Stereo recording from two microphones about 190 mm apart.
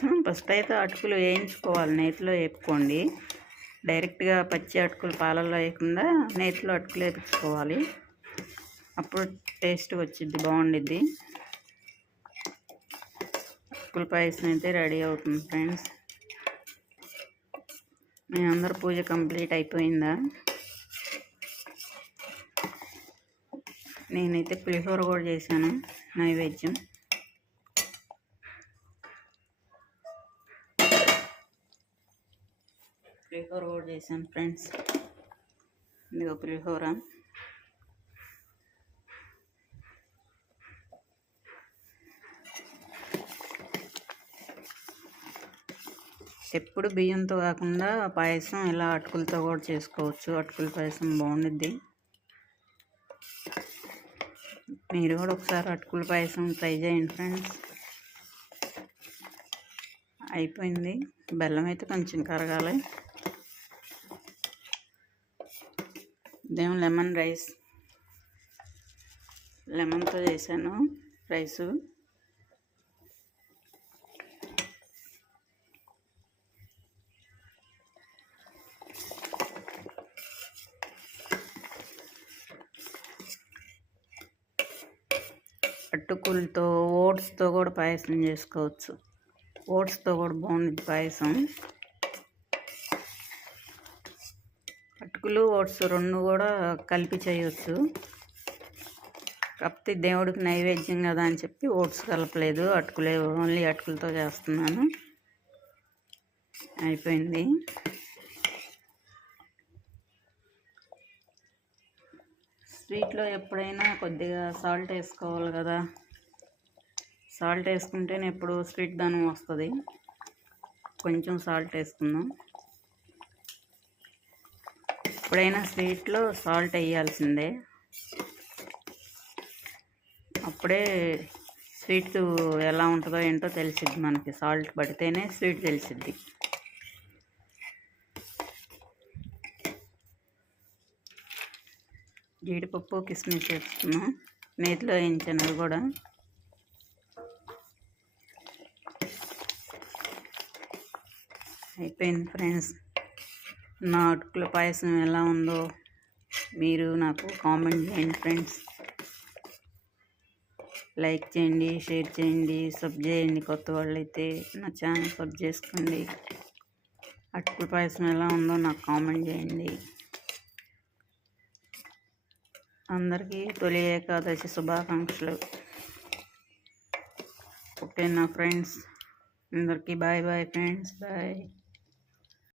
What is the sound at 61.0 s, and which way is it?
Speech, centre (ahead or behind).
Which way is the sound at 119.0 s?
40° right (ahead or behind).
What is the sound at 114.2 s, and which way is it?
Speech, 35° right (ahead or behind).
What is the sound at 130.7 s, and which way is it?
Speech, 40° right (ahead or behind).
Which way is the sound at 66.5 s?
Centre (ahead or behind).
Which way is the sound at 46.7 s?
Centre (ahead or behind).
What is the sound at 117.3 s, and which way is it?
Speech, 10° right (ahead or behind).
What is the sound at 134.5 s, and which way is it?
Speech, 45° right (ahead or behind).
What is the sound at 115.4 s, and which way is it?
Speech, 10° right (ahead or behind).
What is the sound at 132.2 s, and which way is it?
Speech, 35° right (ahead or behind).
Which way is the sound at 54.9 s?
Centre (ahead or behind).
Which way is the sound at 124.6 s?
20° left (ahead or behind).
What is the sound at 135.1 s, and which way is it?
Speech, 5° left (ahead or behind).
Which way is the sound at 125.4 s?
Centre (ahead or behind).